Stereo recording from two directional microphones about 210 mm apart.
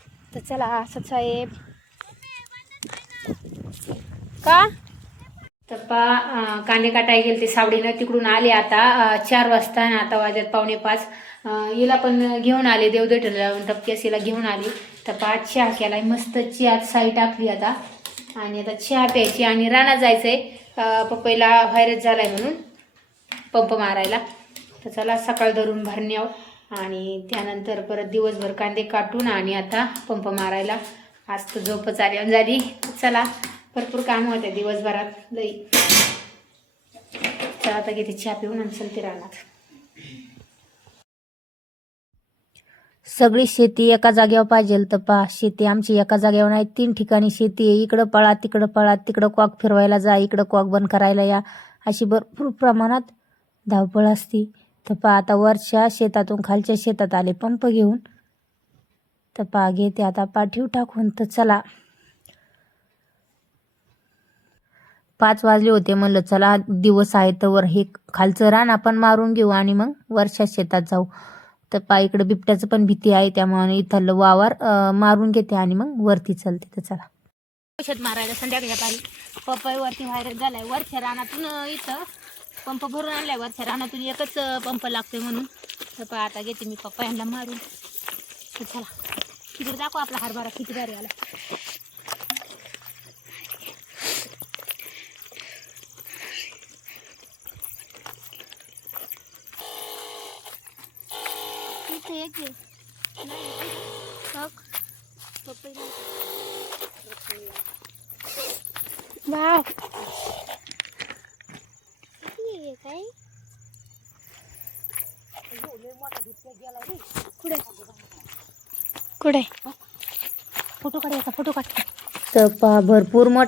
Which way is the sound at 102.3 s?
10° left (ahead or behind).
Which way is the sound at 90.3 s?
20° left (ahead or behind).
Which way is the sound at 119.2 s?
5° right (ahead or behind).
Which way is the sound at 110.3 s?
25° left (ahead or behind).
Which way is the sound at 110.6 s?
50° right (ahead or behind).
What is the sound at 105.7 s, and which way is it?
Sewing machine, 15° right (ahead or behind).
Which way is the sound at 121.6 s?
Centre (ahead or behind).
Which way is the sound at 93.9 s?
5° right (ahead or behind).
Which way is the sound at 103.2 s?
Centre (ahead or behind).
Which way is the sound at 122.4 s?
10° left (ahead or behind).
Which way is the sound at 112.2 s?
30° right (ahead or behind).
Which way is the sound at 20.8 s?
Centre (ahead or behind).